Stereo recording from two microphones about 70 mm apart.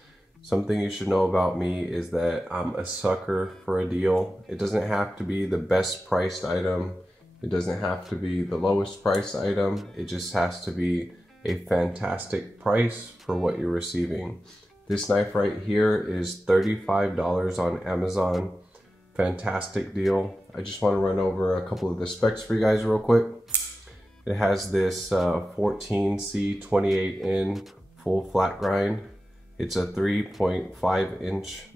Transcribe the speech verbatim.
Something you should know about me is that I'm a sucker for a deal. It doesn't have to be the best priced item. It doesn't have to be the lowest priced item. It just has to be a fantastic price for what you're receiving. This knife right here is thirty-five dollars on Amazon. Fantastic deal. I just want to run over a couple of the specs for you guys real quick. It has this uh, fourteen C twenty-eight N full flat grind. It's a three point five inch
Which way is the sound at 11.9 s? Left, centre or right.
Centre.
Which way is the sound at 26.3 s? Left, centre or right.
Centre.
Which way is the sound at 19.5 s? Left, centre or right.
Centre.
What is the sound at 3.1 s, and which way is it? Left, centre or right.
Speech, centre.